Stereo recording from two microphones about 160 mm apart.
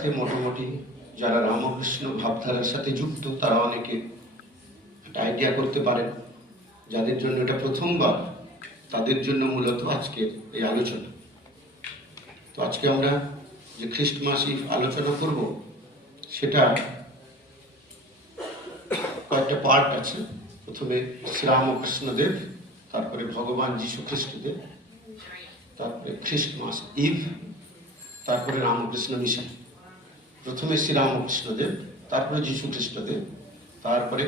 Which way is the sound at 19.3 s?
60° right (ahead or behind).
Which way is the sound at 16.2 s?
70° right (ahead or behind).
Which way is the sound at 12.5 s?
75° right (ahead or behind).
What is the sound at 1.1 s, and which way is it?
A man's voice, 55° right (ahead or behind).